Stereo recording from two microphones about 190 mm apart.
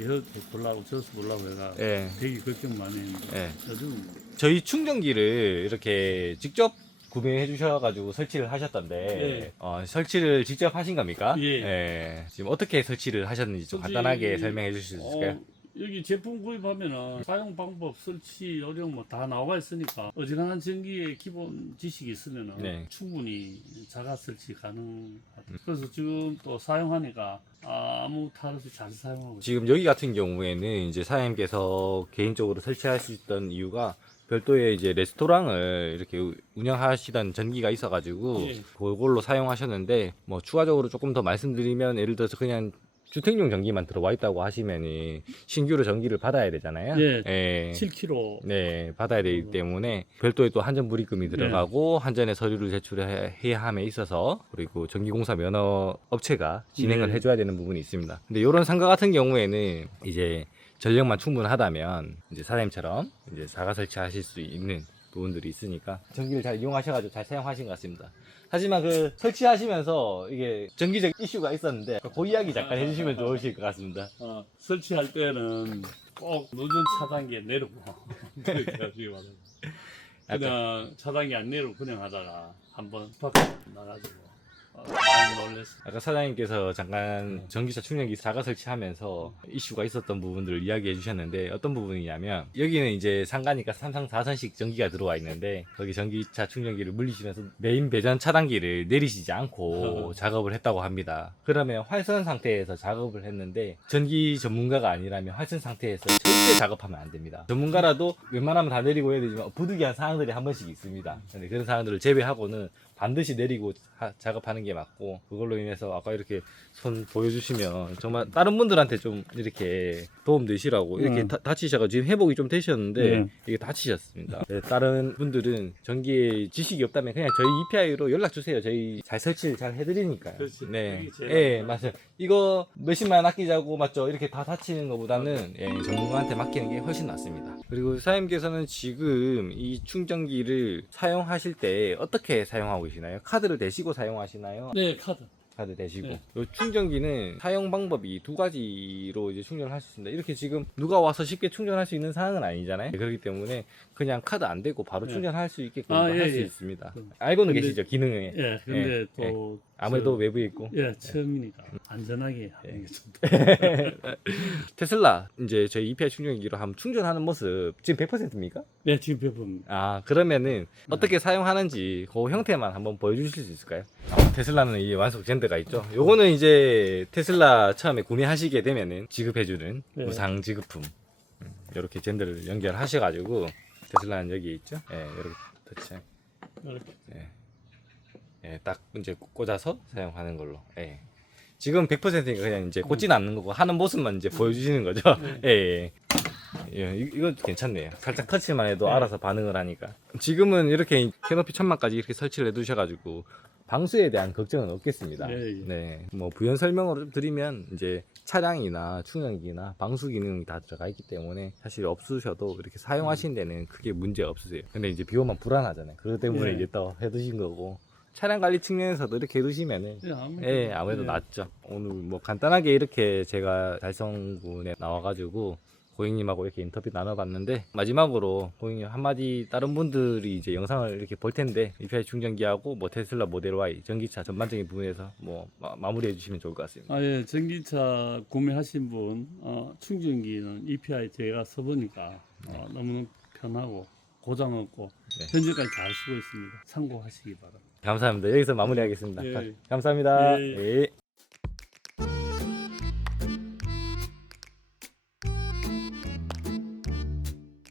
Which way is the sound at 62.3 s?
10° left (ahead or behind).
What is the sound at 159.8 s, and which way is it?
Speech, 5° left (ahead or behind).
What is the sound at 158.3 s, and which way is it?
Speech, 50° left (ahead or behind).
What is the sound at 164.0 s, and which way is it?
A man's voice, 5° left (ahead or behind).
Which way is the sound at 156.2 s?
10° left (ahead or behind).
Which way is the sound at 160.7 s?
50° left (ahead or behind).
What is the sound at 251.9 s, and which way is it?
Music, 20° left (ahead or behind).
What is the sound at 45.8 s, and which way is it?
Speech, 10° right (ahead or behind).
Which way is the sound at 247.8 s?
10° left (ahead or behind).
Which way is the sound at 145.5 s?
10° left (ahead or behind).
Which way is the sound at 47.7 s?
50° right (ahead or behind).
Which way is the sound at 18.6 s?
45° left (ahead or behind).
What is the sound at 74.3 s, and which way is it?
Speech, 30° left (ahead or behind).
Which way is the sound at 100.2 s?
5° left (ahead or behind).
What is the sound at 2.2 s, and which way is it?
Speech, 60° left (ahead or behind).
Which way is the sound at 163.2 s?
10° left (ahead or behind).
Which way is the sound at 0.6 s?
65° left (ahead or behind).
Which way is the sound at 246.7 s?
60° left (ahead or behind).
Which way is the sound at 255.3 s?
25° left (ahead or behind).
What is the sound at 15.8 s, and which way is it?
Speech, 45° left (ahead or behind).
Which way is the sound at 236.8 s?
55° left (ahead or behind).